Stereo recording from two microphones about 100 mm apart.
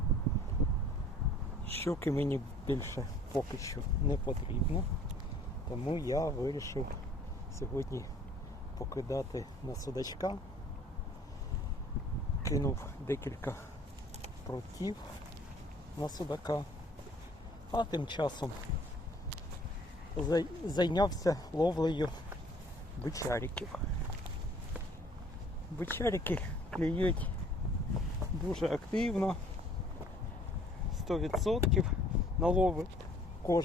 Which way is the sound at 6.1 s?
35° left (ahead or behind).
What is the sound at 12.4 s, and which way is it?
Speech, 30° left (ahead or behind).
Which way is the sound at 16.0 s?
45° left (ahead or behind).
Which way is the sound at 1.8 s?
25° left (ahead or behind).